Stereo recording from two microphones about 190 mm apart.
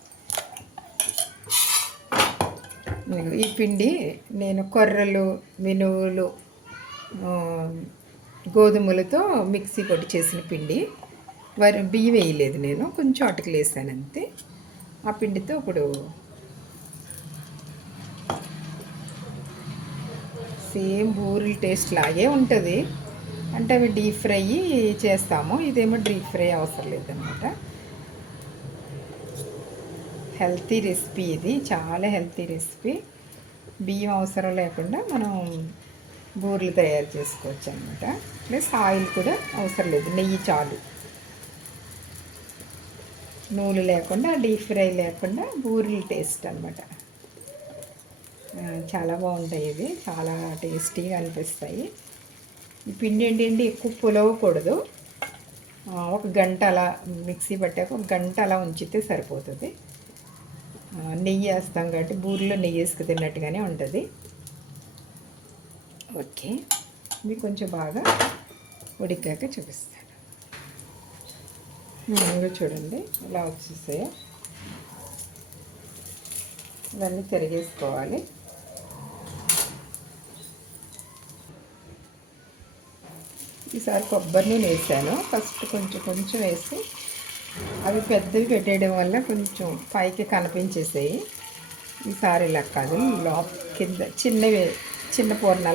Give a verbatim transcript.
ఈ పిండి నేను కొర్రలు, మినువులు, గోధుమలతో మిక్సీ కొట్టి చేసిన పిండి. వరి బియ్యం వేయలేదు, నేను కొంచెం అటుకులు వేసాను అంతే. ఆ పిండితో ఇప్పుడు సేమ్ బూరెల టేస్ట్ లాగే ఉంటుంది. అంటే అవి డీప్ ఫ్రై చేస్తాము, ఇదేమో డీప్ ఫ్రై అవసరం లేదన్నమాట. హెల్తీ రెసిపీ ఇది, చాలా హెల్తీ రెసిపీ. బియ్యం అవసరం లేకుండా మనం బూరెలు తయారు చేసుకోవచ్చు అన్నమాట. ప్లస్ ఆయిల్ కూడా అవసరం లేదు, నెయ్యి చాలు. నూనె లేకుండా, డీప్ ఫ్రై లేకుండా బూరెల టేస్ట్ అన్నమాట. చాలా బాగుంటాయి ఇవి, చాలా టేస్టీగా అనిపిస్తాయి. ఈ పిండి ఏంటంటే ఎక్కువ పులవకూడదు. ఒక గంట అలా మిక్సీ పట్టాక ఒక గంట అలా ఉంచితే సరిపోతుంది. నెయ్యి వేస్తాం కాబట్టి బూరెలో నెయ్యి వేసుకు తిన్నట్టుగానే ఉంటుంది. ఓకే, ఇవి కొంచెం బాగా ఉడికాక చూపిస్తాను. ఇంకా చూడండి ఇలా వచ్చేసాయో. ఇవన్నీ తిరిగేసుకోవాలి. ఈసారి కొబ్బరి నూనె వేసాను. ఫస్ట్ కొంచెం కొంచెం వేసి, అవి పెద్దవి పెట్టేయడం వల్ల కొంచెం పైకి కనిపించేసాయి. ఈసారి ఇలా కాదు, లోపల కింద చిన్నవి చిన్న పూర్ణాలు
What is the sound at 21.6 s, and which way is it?
Speech, 40° right (ahead or behind).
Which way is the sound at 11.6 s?
45° right (ahead or behind).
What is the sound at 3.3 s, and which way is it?
A woman's voice, 40° right (ahead or behind).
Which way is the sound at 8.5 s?
40° right (ahead or behind).